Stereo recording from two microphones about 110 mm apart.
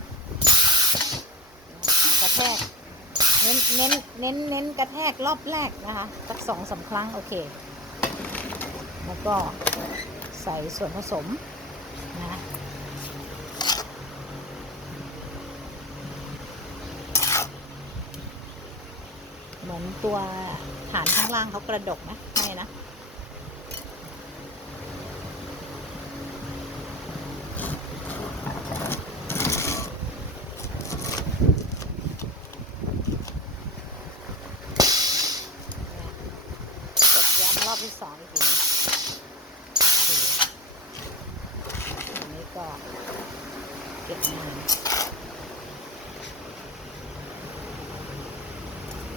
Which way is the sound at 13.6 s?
40° left (ahead or behind).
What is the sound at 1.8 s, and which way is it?
Ratchet, 40° right (ahead or behind).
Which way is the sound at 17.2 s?
25° left (ahead or behind).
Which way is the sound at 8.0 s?
15° left (ahead or behind).